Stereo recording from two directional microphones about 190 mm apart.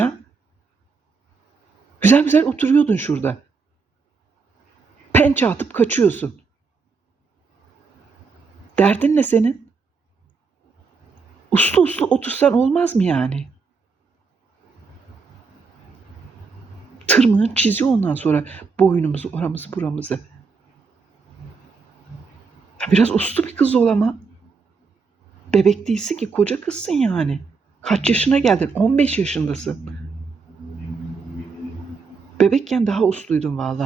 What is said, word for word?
Güzel güzel oturuyordun şurada. Pençe atıp kaçıyorsun. Derdin ne senin? Uslu uslu otursan olmaz mı yani? Tırmığın çiziyor ondan sonra boynumuzu, oramızı, buramızı. Biraz uslu bir kız ol ama. Bebek değilsin ki, koca kızsın yani. Kaç yaşına geldin? on beş yaşındasın. Bebekken daha usluydun vallahi.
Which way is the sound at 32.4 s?
Centre (ahead or behind).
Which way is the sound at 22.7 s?
5° left (ahead or behind).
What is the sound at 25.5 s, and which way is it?
Speech, centre (ahead or behind).